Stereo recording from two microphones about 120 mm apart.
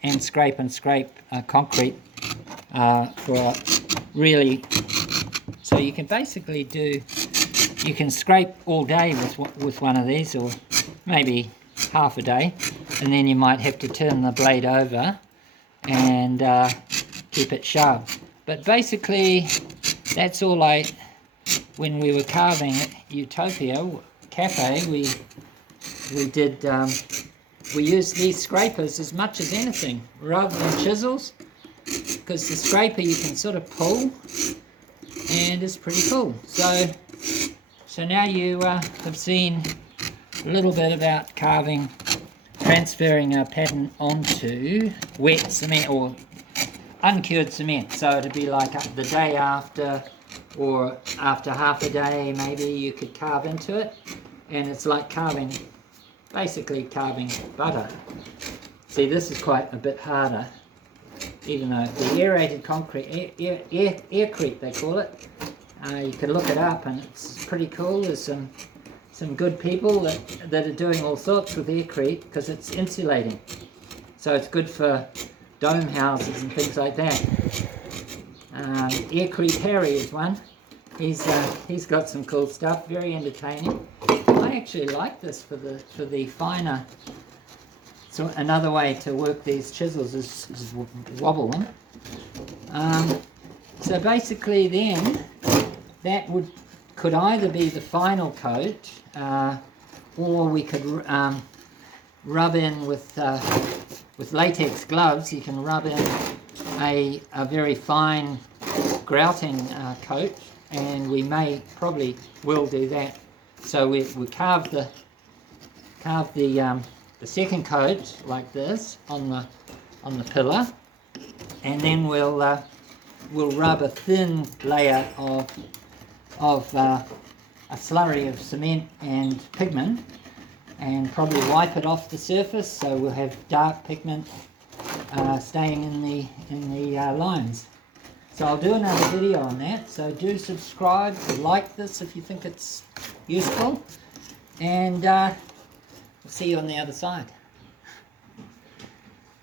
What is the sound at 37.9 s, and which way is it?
Speech, 65° left (ahead or behind).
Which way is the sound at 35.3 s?
35° left (ahead or behind).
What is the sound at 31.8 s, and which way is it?
Filing, centre (ahead or behind).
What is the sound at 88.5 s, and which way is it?
Speech, 30° left (ahead or behind).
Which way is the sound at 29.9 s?
35° left (ahead or behind).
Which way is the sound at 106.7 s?
35° left (ahead or behind).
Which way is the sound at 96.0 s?
25° left (ahead or behind).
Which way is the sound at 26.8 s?
Centre (ahead or behind).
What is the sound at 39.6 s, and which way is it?
Mechanisms, 25° left (ahead or behind).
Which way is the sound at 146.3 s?
60° left (ahead or behind).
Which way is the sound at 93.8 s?
30° left (ahead or behind).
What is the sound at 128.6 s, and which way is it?
Speech, 40° left (ahead or behind).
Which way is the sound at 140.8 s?
35° left (ahead or behind).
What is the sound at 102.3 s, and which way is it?
Speech, 30° left (ahead or behind).